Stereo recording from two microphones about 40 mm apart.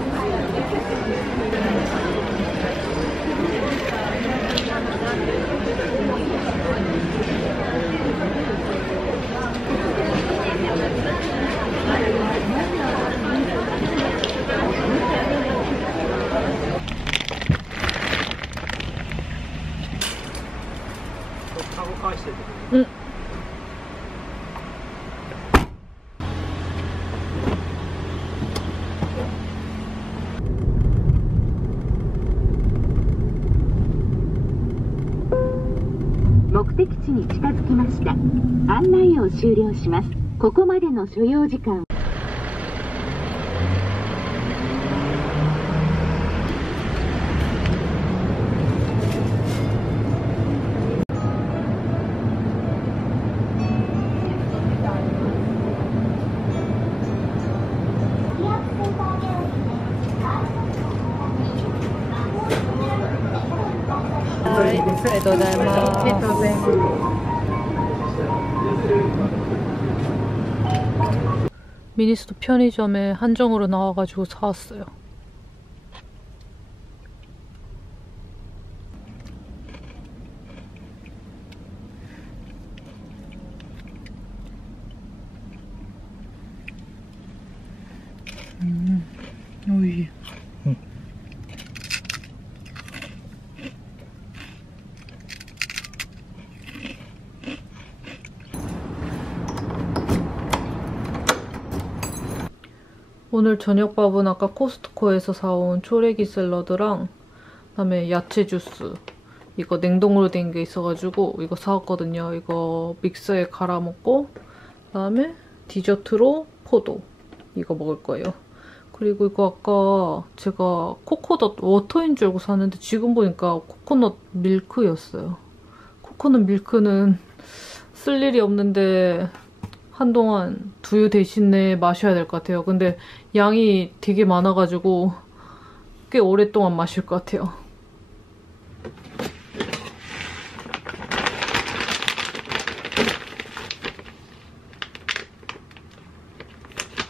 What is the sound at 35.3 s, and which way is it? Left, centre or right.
Music, centre.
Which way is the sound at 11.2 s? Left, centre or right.
Centre.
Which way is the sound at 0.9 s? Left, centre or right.
Centre.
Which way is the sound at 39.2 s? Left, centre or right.
Centre.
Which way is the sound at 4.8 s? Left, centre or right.
Centre.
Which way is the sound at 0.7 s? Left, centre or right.
Centre.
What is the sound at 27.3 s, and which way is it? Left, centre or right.
Vehicle, centre.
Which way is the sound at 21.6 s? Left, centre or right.
Right.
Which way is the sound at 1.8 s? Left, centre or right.
Centre.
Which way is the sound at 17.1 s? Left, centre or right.
Centre.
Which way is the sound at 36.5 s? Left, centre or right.
Centre.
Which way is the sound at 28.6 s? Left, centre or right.
Centre.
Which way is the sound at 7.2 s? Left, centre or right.
Centre.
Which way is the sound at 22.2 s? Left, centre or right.
Centre.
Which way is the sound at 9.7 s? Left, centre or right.
Centre.